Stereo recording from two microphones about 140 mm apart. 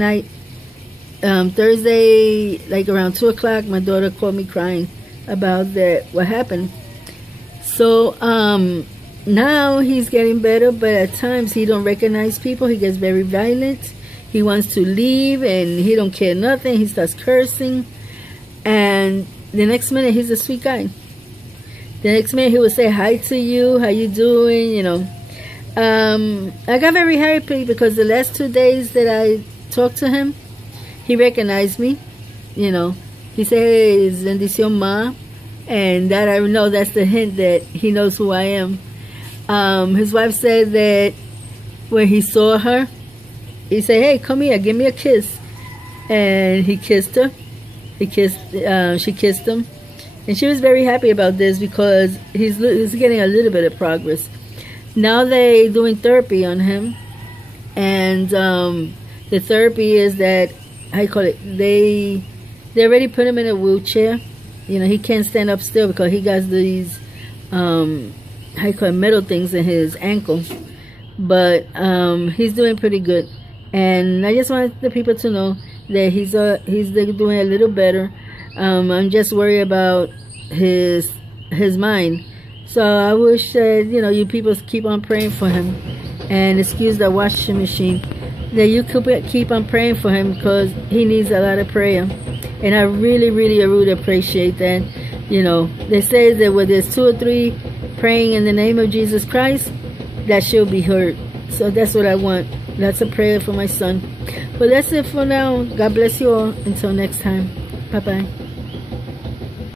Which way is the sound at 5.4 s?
15° right (ahead or behind).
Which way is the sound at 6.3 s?
Centre (ahead or behind).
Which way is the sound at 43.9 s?
5° right (ahead or behind).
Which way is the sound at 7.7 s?
Centre (ahead or behind).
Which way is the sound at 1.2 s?
5° right (ahead or behind).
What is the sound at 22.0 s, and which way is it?
A woman's voice, 5° right (ahead or behind).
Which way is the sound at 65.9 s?
10° right (ahead or behind).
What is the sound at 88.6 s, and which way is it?
Speech, 10° right (ahead or behind).